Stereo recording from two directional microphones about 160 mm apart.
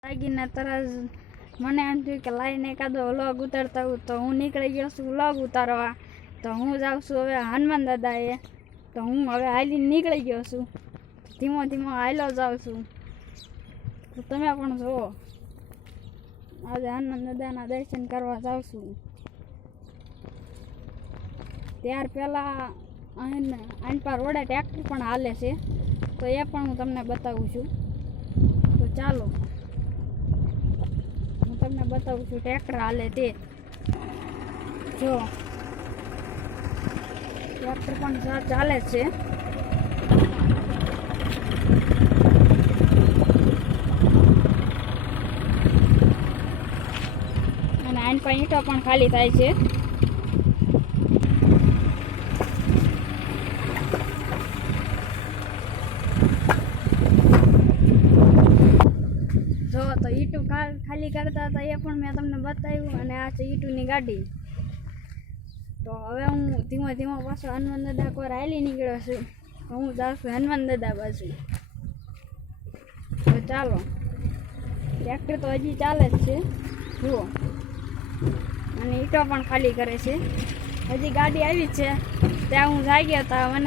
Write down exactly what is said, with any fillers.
લાગીને તરત મને એમ થયું કે લાઈને એકાદો વ્લોગ ઉતારતા હું તો હું નીકળી ગયો છું વ્લોગ ઉતારવા. તો હું જાઉં છું હવે હનુમાન દાદાએ. તો હું હવે હાલીને નીકળી ગયો છું, ધીમો ધીમો હાલો જાઉં છું. તો તમે પણ જુઓ, આજે હનુમાન દાદાના દર્શન કરવા જાઉં છું. ત્યાર પહેલાં અહીં આની પર રોડે ટ્રેક્ટર પણ હાલે છે, તો એ પણ હું તમને બતાવું છું. તો ચાલો હું તમને બતાવું છું ટ્રેક્ટર હાલે તે. જો ટ્રેક્ટર પણ ચાલે છે. અને આની પર ઈંટો પણ ખાલી થાય છે. જો તો ઈંટું ખાલી કરતા હતા એ પણ મેં તમને બતાવ્યું. અને આ છે ઈંટુની ગાડી. તો હવે હું ધીમો ધીમો પાછો હનુમાન દાદા કોર હાલી નીકળ્યો છું. હું જાઉં છું હનુમાન દાદા બાજુ. તો ચાલો, ટ્રેક્ટર તો હજી ચાલે જ છે જુઓ, અને ઈંટો પણ ખાલી કરે છે. હજી ગાડી આવી જ છે. ત્યાં હું જાગી હતા, મને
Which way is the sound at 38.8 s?
70° right (ahead or behind).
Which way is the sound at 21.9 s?
5° right (ahead or behind).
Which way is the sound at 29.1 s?
Centre (ahead or behind).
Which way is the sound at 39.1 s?
70° right (ahead or behind).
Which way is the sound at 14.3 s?
5° right (ahead or behind).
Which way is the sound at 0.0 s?
5° right (ahead or behind).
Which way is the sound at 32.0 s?
10° right (ahead or behind).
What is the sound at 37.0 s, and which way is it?
Vehicle, 45° right (ahead or behind).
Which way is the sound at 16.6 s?
10° right (ahead or behind).